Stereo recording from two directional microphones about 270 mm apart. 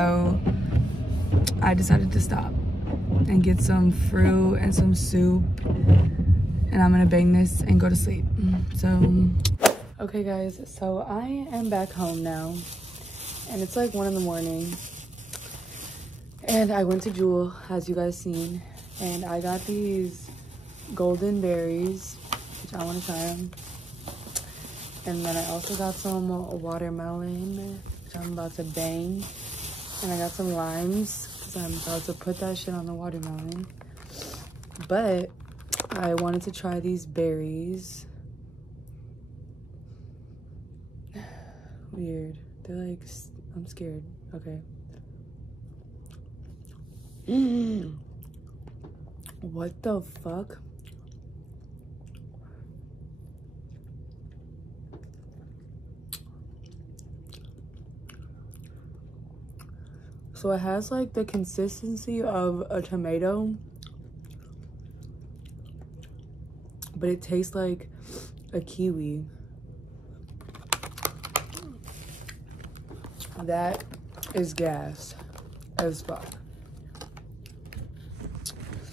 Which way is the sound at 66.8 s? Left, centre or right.
Centre.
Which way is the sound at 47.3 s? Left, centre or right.
Centre.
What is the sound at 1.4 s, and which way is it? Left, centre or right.
Speech, centre.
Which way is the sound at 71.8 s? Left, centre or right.
Right.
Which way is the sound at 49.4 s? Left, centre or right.
Centre.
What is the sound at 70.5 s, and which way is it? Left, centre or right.
Typing, centre.